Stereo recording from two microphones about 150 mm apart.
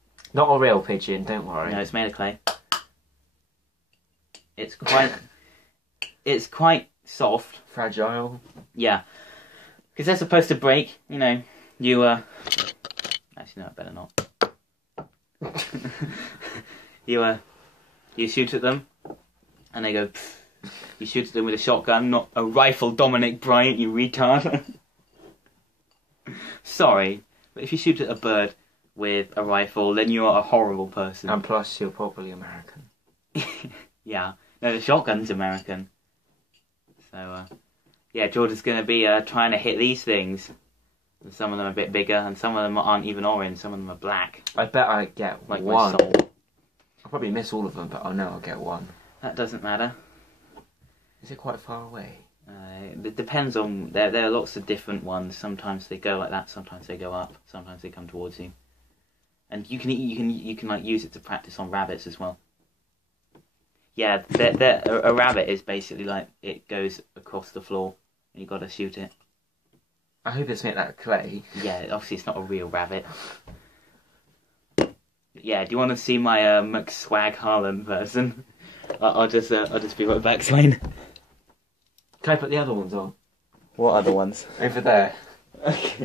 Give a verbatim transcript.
Not a real pigeon, don't worry. No, it's made of clay. It's quite... it's quite soft. Fragile. Yeah. Because they're supposed to break, you know. You, uh... Actually, no, I better not. you, uh... You shoot at them, and they go... Pfft. You shoot at them with a shotgun, not a rifle, Dominic Bryant, you retard. Sorry, but if you shoot at a bird with a rifle, then you are a horrible person. And plus, you're probably American. Yeah. No, the shotgun's American. So, uh, yeah, Jordan's going to be uh, trying to hit these things. And some of them are a bit bigger, and some of them aren't even orange, some of them are black. I bet I get like one. My soul. I'll probably miss all of them, but I know I'll get one. That doesn't matter. Is it quite far away? Uh, it depends on... There, there are lots of different ones. Sometimes they go like that, sometimes they go up, sometimes they come towards you. And you can you can you can like use it to practice on rabbits as well. Yeah, they're, they're, a, a rabbit is basically like it goes across the floor and you got to shoot it. I hope it's made out of clay. Yeah, obviously it's not a real rabbit. Yeah, do you want to see my uh, McSwag Harlan version? I'll just uh, I'll just be right back, Swain. Can I put the other ones on? What other ones? Over there. Okay.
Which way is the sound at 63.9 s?
10° left (ahead or behind).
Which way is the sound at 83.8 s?
30° left (ahead or behind).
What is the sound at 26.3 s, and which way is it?
Speech, 20° left (ahead or behind).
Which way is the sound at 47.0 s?
20° right (ahead or behind).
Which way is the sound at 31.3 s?
25° right (ahead or behind).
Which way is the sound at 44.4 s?
25° right (ahead or behind).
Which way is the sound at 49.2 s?
20° left (ahead or behind).